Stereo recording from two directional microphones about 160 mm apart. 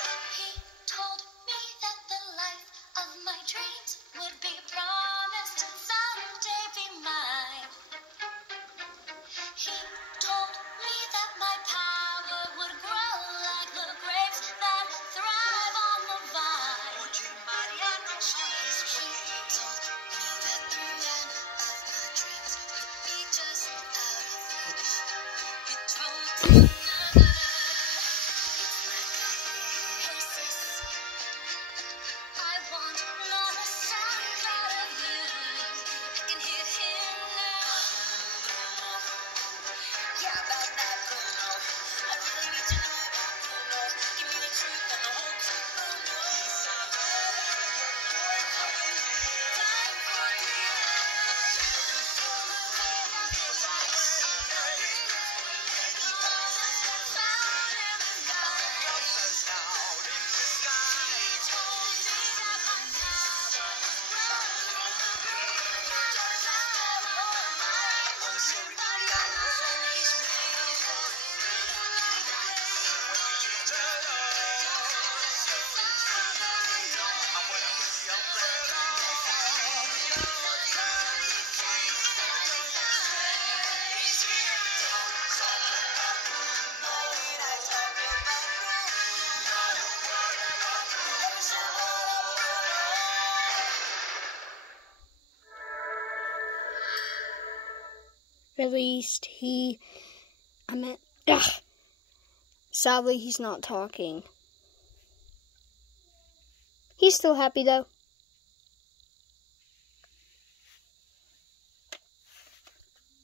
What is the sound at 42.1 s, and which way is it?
Music, 5° left (ahead or behind).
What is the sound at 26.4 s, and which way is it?
Music, 25° left (ahead or behind).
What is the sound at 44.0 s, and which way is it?
Music, 5° left (ahead or behind).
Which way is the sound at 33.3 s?
5° left (ahead or behind).